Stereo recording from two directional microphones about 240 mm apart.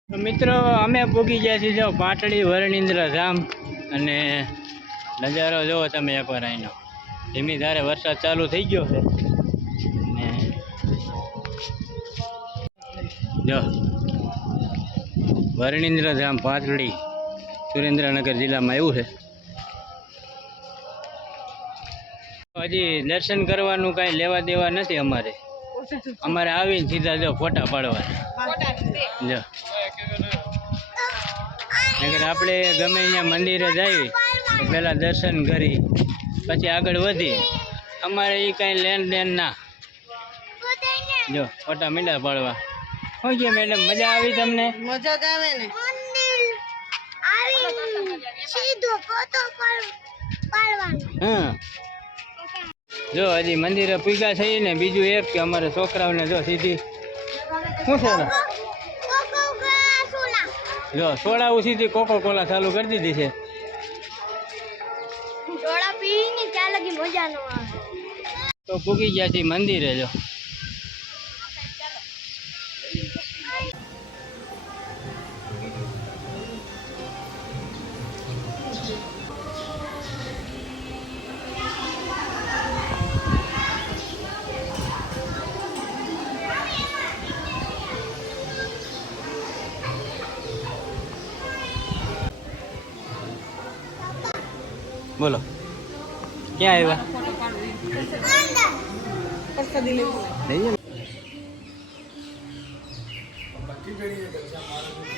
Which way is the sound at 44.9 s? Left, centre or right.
Right.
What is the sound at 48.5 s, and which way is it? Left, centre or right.
A child's voice, centre.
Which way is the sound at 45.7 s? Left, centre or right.
Centre.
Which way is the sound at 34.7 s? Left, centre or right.
Centre.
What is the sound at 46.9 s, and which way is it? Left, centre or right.
Music, centre.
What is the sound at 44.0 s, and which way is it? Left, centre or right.
A man's voice, centre.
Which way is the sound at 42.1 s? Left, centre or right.
Centre.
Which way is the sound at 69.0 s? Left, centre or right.
Centre.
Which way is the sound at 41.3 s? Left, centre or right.
Centre.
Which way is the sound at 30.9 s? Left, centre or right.
Centre.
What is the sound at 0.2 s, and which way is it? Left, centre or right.
Speech, centre.